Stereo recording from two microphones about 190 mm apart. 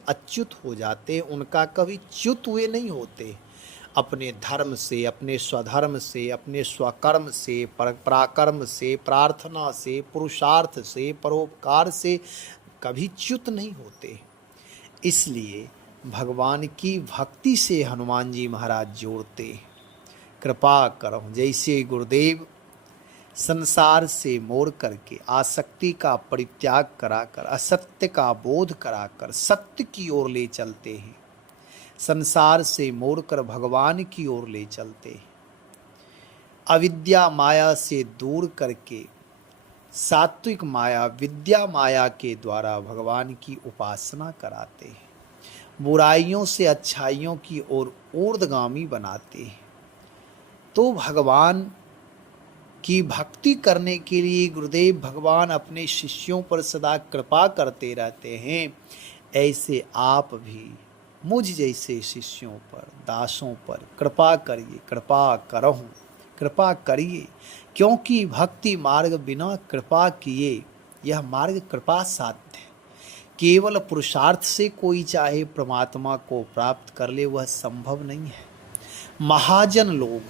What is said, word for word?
अच्युत हो जाते, उनका कभी च्युत हुए नहीं होते। अपने धर्म से, अपने स्वधर्म से, अपने स्वकर्म से, पराक्रम से, प्रार्थना से, पुरुषार्थ से, परोपकार से कभी च्युत नहीं होते। इसलिए भगवान की भक्ति से हनुमान जी महाराज जोड़ते। कृपा करो, जैसे गुरुदेव संसार से मोड़ करके आसक्ति का परित्याग कराकर, असत्य का बोध कराकर सत्य की ओर ले चलते हैं। संसार से मोड़कर भगवान की ओर ले चलते हैं। अविद्या माया से दूर करके सात्विक माया, विद्या माया के द्वारा भगवान की उपासना कराते हैं। बुराइयों से अच्छाइयों की ओर ऊर्ध्वगामी बनाते हैं। तो भगवान की भक्ति करने के लिए गुरुदेव भगवान अपने शिष्यों पर सदा कृपा करते रहते हैं। ऐसे आप भी मुझ जैसे शिष्यों पर, दासों पर कृपा करिए, कृपा करो, कृपा करिए। क्योंकि भक्ति मार्ग बिना कृपा किए यह मार्ग कृपा साध्य है। केवल पुरुषार्थ से कोई चाहे परमात्मा को प्राप्त कर ले, वह संभव नहीं है। महाजन लोग,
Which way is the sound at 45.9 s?
40° right (ahead or behind).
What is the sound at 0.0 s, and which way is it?
A man's voice, 35° right (ahead or behind).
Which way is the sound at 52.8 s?
40° right (ahead or behind).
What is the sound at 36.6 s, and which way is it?
Speech, 40° right (ahead or behind).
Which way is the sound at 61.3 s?
40° right (ahead or behind).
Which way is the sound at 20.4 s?
40° right (ahead or behind).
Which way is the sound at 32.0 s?
40° right (ahead or behind).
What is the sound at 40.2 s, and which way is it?
Speech, 35° right (ahead or behind).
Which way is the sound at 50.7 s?
40° right (ahead or behind).